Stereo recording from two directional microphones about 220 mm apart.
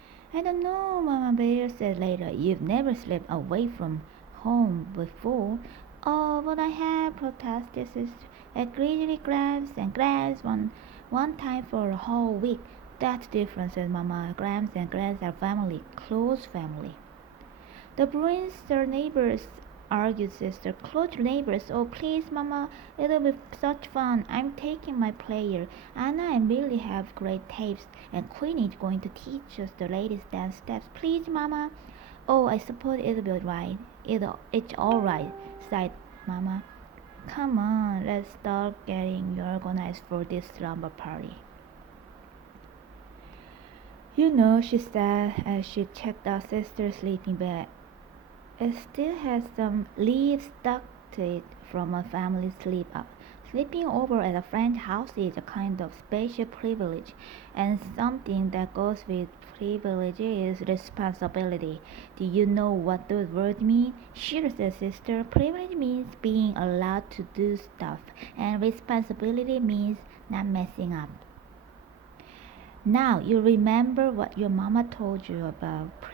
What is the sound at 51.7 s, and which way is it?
Speech, 35° right (ahead or behind).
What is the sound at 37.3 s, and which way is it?
Speech, 35° right (ahead or behind).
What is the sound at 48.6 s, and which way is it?
Speech, 30° right (ahead or behind).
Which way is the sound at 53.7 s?
30° right (ahead or behind).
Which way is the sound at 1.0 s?
30° right (ahead or behind).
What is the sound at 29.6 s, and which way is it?
Speech, 35° right (ahead or behind).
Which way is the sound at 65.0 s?
30° right (ahead or behind).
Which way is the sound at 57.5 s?
30° right (ahead or behind).